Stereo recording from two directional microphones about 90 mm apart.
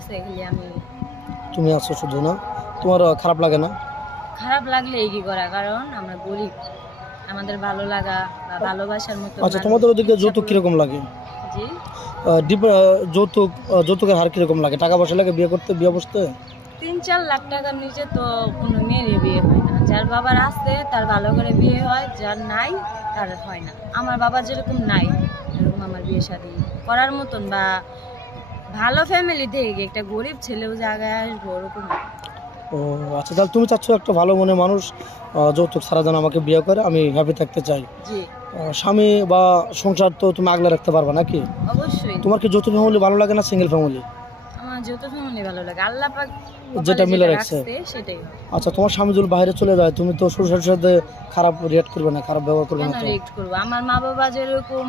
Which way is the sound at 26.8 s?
40° left (ahead or behind).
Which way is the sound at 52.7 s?
40° left (ahead or behind).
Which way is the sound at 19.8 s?
50° left (ahead or behind).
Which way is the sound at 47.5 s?
45° left (ahead or behind).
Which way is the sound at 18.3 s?
50° left (ahead or behind).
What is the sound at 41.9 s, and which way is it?
Speech, 50° left (ahead or behind).